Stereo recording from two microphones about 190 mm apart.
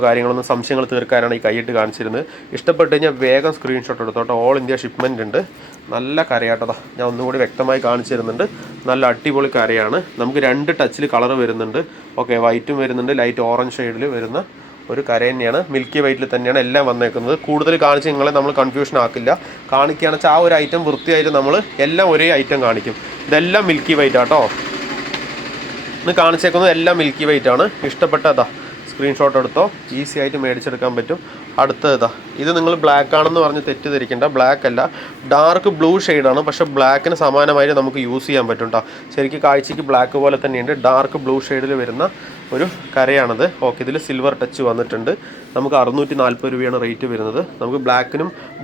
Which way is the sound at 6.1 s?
15° right (ahead or behind).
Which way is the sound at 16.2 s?
15° right (ahead or behind).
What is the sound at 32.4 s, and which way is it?
Speech, 5° left (ahead or behind).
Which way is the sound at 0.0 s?
5° right (ahead or behind).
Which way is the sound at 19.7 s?
15° right (ahead or behind).